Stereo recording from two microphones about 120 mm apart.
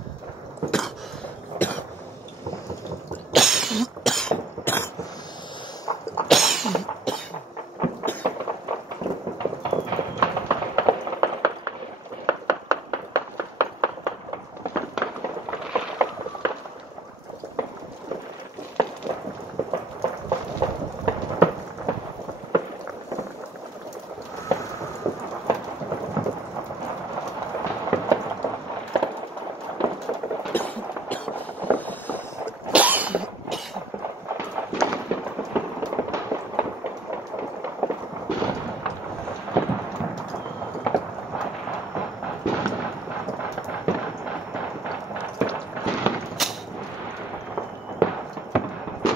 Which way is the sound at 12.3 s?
30° right (ahead or behind).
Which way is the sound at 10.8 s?
30° right (ahead or behind).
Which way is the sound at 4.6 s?
20° left (ahead or behind).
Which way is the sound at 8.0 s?
15° left (ahead or behind).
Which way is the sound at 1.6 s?
15° left (ahead or behind).